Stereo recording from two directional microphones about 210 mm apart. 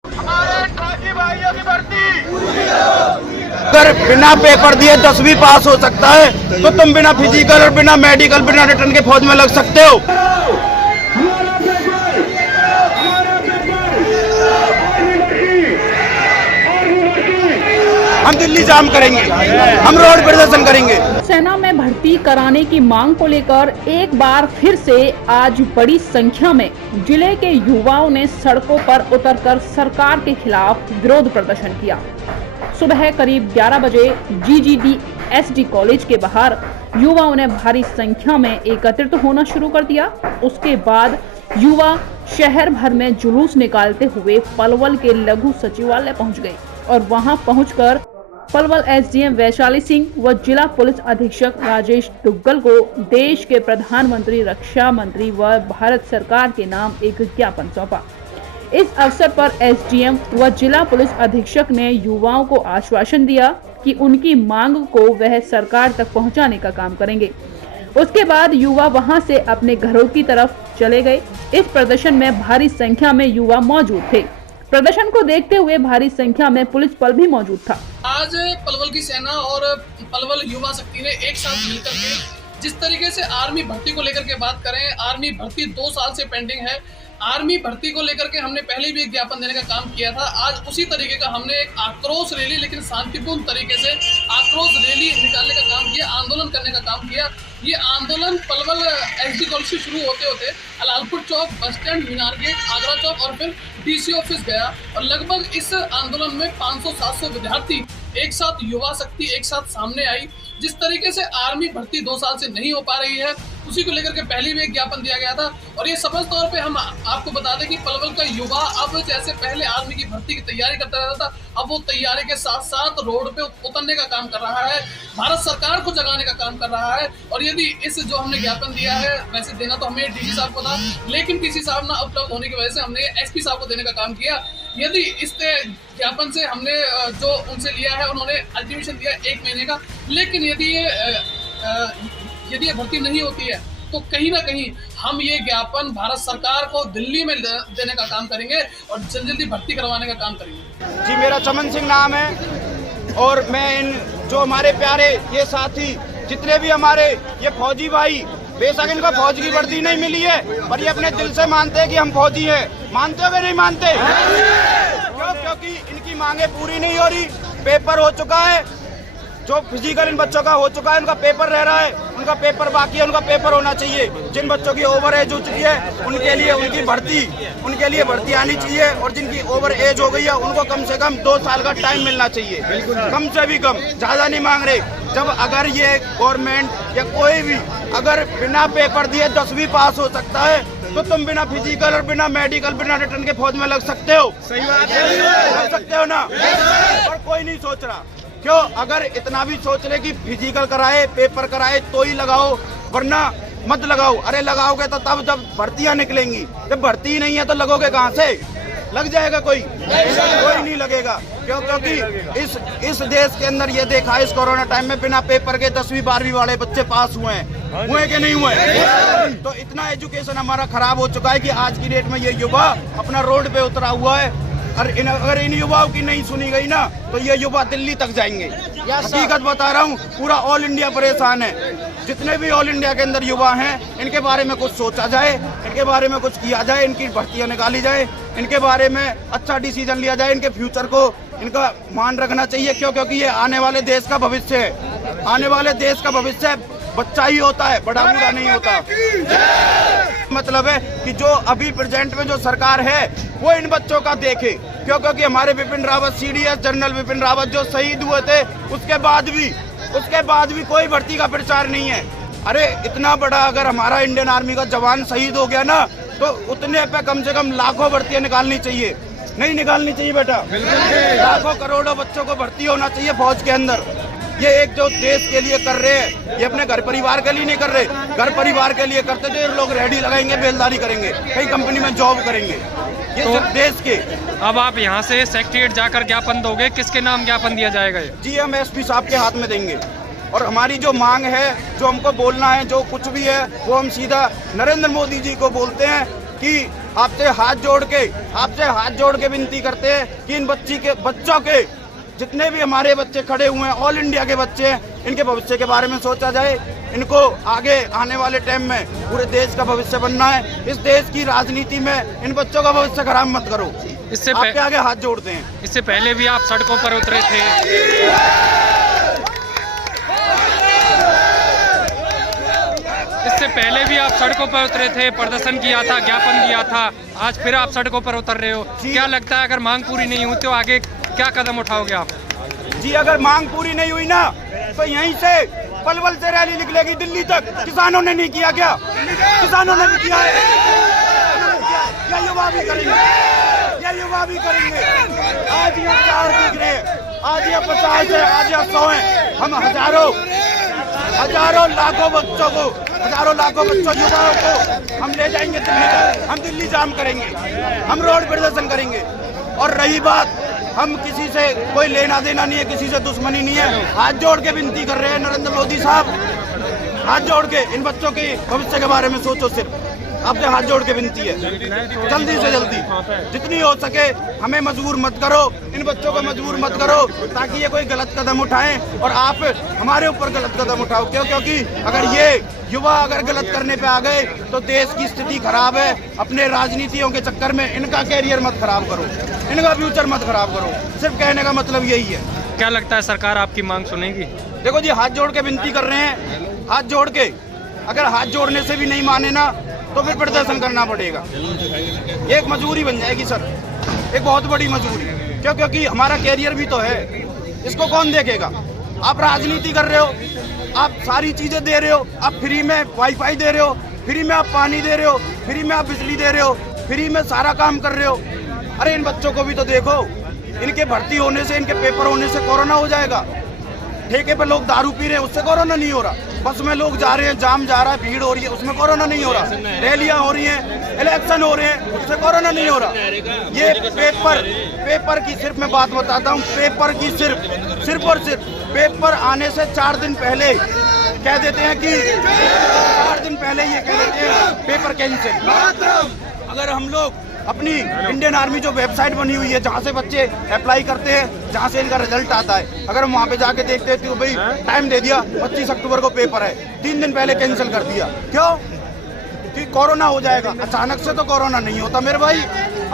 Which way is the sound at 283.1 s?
5° left (ahead or behind).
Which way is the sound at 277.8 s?
10° left (ahead or behind).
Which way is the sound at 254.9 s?
5° left (ahead or behind).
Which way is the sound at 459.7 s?
10° left (ahead or behind).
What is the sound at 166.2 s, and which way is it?
A man's voice, 10° left (ahead or behind).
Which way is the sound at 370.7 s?
10° left (ahead or behind).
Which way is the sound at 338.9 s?
55° left (ahead or behind).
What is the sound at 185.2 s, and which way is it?
A man's voice, 5° left (ahead or behind).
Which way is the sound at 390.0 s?
5° left (ahead or behind).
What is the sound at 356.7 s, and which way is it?
A man's voice, 5° left (ahead or behind).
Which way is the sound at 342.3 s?
10° left (ahead or behind).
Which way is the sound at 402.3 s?
10° left (ahead or behind).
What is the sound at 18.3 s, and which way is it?
A man's voice, 5° left (ahead or behind).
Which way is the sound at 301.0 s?
10° left (ahead or behind).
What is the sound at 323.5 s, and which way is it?
Speech, centre (ahead or behind).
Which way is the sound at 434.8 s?
5° left (ahead or behind).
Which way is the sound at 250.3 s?
10° left (ahead or behind).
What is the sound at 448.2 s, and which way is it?
Speech, 10° left (ahead or behind).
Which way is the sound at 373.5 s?
10° left (ahead or behind).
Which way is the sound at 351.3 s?
5° left (ahead or behind).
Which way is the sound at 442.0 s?
55° left (ahead or behind).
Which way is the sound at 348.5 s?
10° left (ahead or behind).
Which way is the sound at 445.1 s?
55° left (ahead or behind).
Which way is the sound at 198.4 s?
10° left (ahead or behind).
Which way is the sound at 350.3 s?
55° left (ahead or behind).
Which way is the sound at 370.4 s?
10° left (ahead or behind).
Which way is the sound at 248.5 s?
55° left (ahead or behind).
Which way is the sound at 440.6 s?
55° left (ahead or behind).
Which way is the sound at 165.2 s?
5° left (ahead or behind).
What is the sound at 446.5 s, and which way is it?
Speech, 5° left (ahead or behind).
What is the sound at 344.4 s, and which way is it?
Speech, 55° left (ahead or behind).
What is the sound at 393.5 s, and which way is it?
A man's voice, centre (ahead or behind).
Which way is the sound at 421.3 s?
10° left (ahead or behind).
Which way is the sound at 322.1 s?
55° left (ahead or behind).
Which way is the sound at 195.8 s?
10° left (ahead or behind).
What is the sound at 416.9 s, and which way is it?
A man's voice, 10° left (ahead or behind).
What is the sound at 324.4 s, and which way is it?
A man's voice, 5° left (ahead or behind).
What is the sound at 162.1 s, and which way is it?
A man's voice, 5° left (ahead or behind).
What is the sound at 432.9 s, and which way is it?
A man's voice, 35° right (ahead or behind).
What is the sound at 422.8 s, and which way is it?
A man's voice, 10° left (ahead or behind).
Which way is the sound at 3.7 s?
5° left (ahead or behind).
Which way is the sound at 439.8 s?
5° left (ahead or behind).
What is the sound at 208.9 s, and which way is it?
A man's voice, 5° left (ahead or behind).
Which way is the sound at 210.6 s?
10° left (ahead or behind).